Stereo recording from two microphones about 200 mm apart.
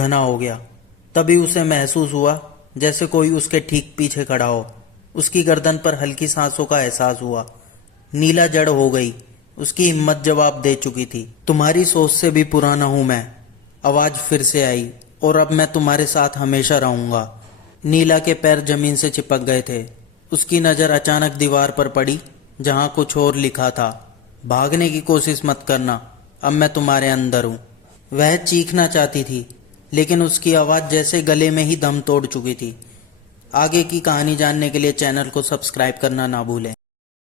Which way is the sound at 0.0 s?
40° left (ahead or behind).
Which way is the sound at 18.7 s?
40° left (ahead or behind).